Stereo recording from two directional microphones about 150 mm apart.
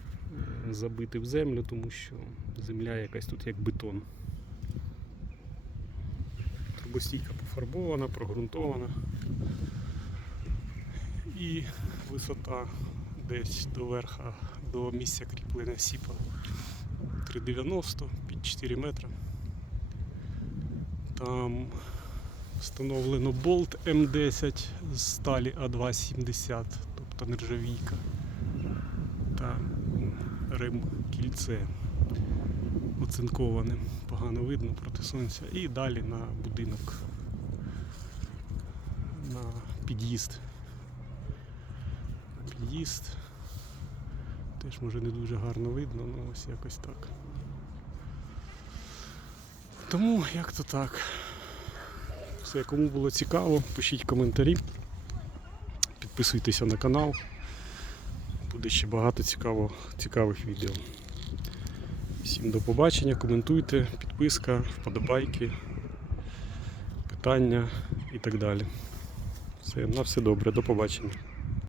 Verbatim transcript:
забити в землю, тому що земля якась тут як бетон. Трубостійка пофарбована, прогрунтована. І висота десь до верха, до місця кріплення сіпа три дев'яносто під чотири метри. Там встановлено болт М десять з сталі А два сімдесят, тобто нержавійка, та рем кільце оцинковане, погано видно проти сонця. І далі на будинок, на під'їзд. Під'їзд теж може не дуже гарно видно, але ось якось так. Тому як то так. Все, кому було цікаво, пишіть коментарі, підписуйтеся на канал, буде ще багато цікаво, цікавих відео. Всім до побачення, коментуйте, підписка, вподобайки, питання і так далі. Все, на все добре, до побачення.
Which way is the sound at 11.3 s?
10° right (ahead or behind).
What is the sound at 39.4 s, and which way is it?
Speech, 10° right (ahead or behind).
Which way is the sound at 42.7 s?
10° right (ahead or behind).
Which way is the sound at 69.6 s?
5° right (ahead or behind).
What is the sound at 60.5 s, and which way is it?
Speech, 30° right (ahead or behind).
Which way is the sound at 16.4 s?
Centre (ahead or behind).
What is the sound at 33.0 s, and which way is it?
Speech, centre (ahead or behind).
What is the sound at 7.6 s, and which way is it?
Speech, 15° left (ahead or behind).